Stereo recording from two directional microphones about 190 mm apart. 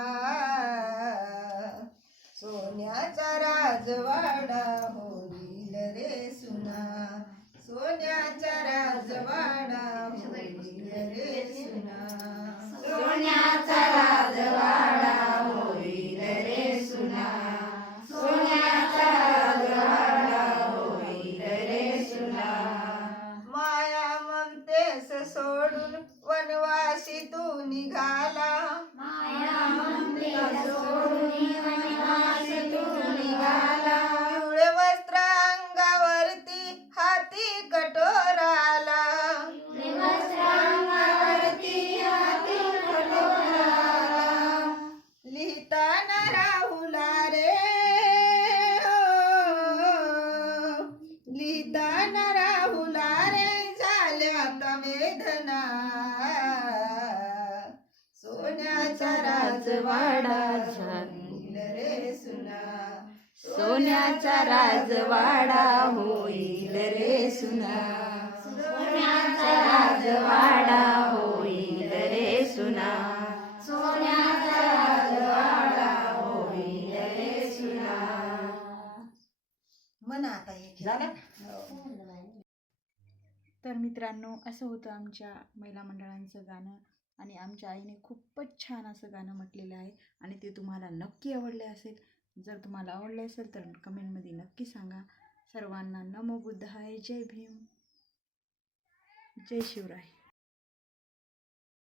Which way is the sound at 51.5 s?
40° left (ahead or behind).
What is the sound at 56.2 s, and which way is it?
Carnatic music, 35° left (ahead or behind).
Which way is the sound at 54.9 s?
35° left (ahead or behind).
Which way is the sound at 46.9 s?
40° left (ahead or behind).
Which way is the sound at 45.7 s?
25° left (ahead or behind).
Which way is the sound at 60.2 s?
10° right (ahead or behind).